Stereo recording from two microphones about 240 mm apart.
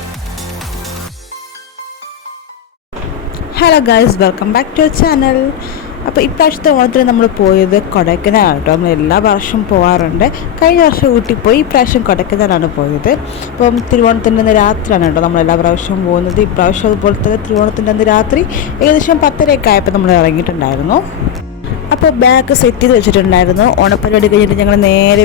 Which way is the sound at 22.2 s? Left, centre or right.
Left.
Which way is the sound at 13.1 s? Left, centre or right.
Left.